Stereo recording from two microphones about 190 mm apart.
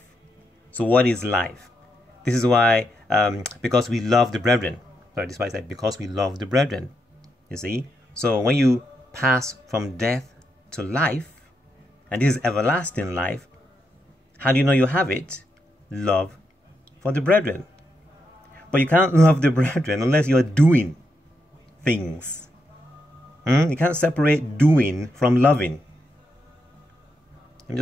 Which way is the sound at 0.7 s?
5° left (ahead or behind).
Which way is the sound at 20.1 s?
5° left (ahead or behind).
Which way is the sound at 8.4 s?
15° right (ahead or behind).